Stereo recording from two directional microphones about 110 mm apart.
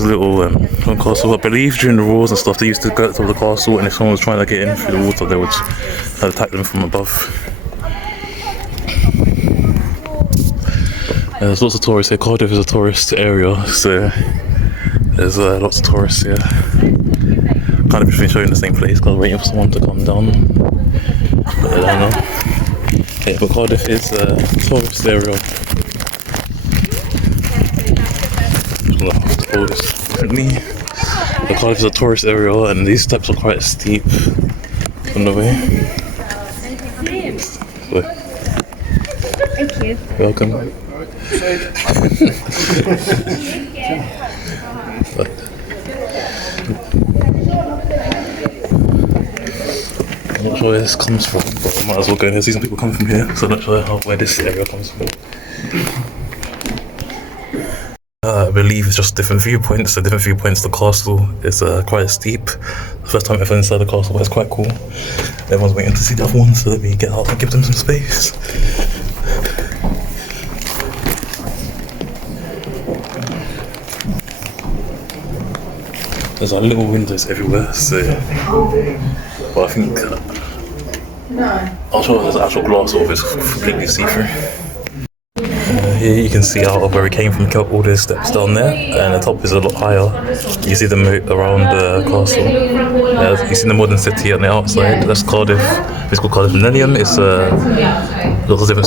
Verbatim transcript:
little um, castle. I believe during the wars and stuff, they used to go to the castle, and if someone was trying to get in through the water, they would attack them from above. Uh, there's lots of tourists here. Cardiff is a tourist area, so there's uh, lots of tourists here. Kind of just been showing the same place because I'm waiting for someone to come down. But I don't know. Yeah, but Cardiff is a tourist area. The Cardiff is a tourist area, and these steps are quite steep on the way. So, thank you. Welcome. I'm not sure where this comes from, but I might as well go in here. See some people come from here, so I'm not sure how, where this area comes from. Uh, I believe it's just different viewpoints. So different viewpoints. The castle is uh, quite steep. The first time ever inside the castle, but it's quite cool. Everyone's waiting to see the other one, so let me get out and give them some space. There's like little windows everywhere, so. But I think. Uh, I'm sure there's actual glass over it's completely see-through. Uh, here you can see out of where we came from, all those steps down there, and the top is a lot higher. You see the moat around the castle. Uh, you see the modern city on the outside. That's Cardiff. It's called Cardiff Millennium. It's uh, lots of different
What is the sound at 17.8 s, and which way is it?
Speech, 15° right (ahead or behind).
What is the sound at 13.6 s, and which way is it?
Speech, 40° left (ahead or behind).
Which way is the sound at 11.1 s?
60° left (ahead or behind).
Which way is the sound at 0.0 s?
5° right (ahead or behind).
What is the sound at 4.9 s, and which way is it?
Speech, 40° left (ahead or behind).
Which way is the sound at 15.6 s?
30° left (ahead or behind).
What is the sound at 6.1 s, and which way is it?
Speech, 25° left (ahead or behind).